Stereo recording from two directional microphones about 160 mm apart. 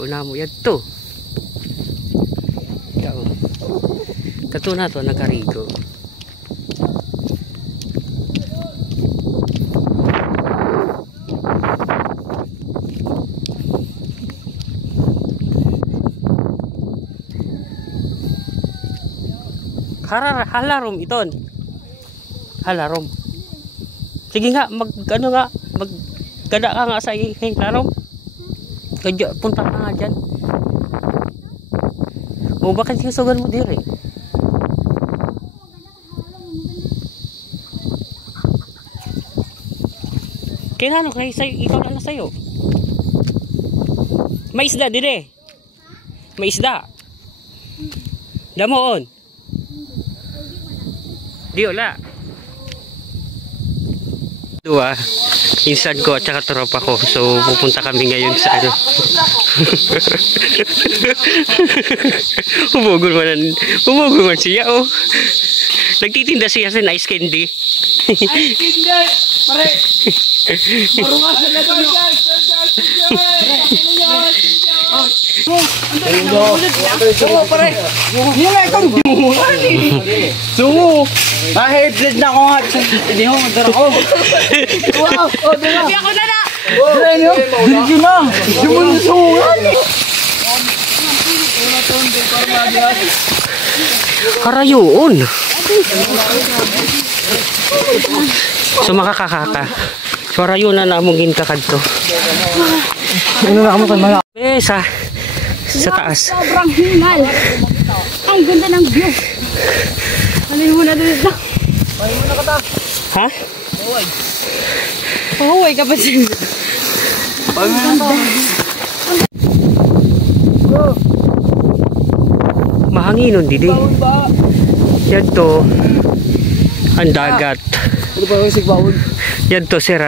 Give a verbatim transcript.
Unamo yadto. Yaw. Kato na to nagkarigo. Harar halarom iton. Halarom. Sige nga mag ano nga mag gada ka nga sa halarom. Kadya punta ka nga dyan. O bakit sinusugan mo diri? Kaya ano kaya sa'yo, ikaw na na sa'yo. May isda dire. May isda. Damoon. Di wala. Dua, insan ko at saka tropa ko. So, pupunta kami ngayon sa ano. Humugol man, humugol man siya, oh. Nagtitinda siya sa ice candy. Ice candy! Pare! Marunga sa lato nyo. Sungo, pare! Hindi na ikaw dimuhan eh. Sungo! Ma-headset na ako nga. Hindi mo, madara ko. Wow! O, dala! Hindi ako na na! Dala nyo! Hindi na! Hindi mo nasungan eh! Karayoon! So makakakaka. So rayon na namungin kakad to. Ano na kamo kan mga sa sa taas. Sobrang hingal. Ang ganda ng view. Halin mo na dito. Halin mo na ka ta. Ha? Huwag. Huwag ka pa siya. Pag mahanginon didi. Yan to ang dagat. Yan to sira.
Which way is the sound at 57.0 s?
5° left (ahead or behind).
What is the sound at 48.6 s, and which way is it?
Speech, 45° left (ahead or behind).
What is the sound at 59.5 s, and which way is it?
Speech, 5° left (ahead or behind).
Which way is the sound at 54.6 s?
Centre (ahead or behind).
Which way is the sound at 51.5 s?
5° left (ahead or behind).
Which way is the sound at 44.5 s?
50° left (ahead or behind).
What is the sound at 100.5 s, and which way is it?
Speech, 30° left (ahead or behind).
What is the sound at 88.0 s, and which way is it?
Speech, 10° left (ahead or behind).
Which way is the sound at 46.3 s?
40° left (ahead or behind).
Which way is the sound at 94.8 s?
10° left (ahead or behind).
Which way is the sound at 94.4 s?
25° left (ahead or behind).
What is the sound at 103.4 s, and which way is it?
Speech, centre (ahead or behind).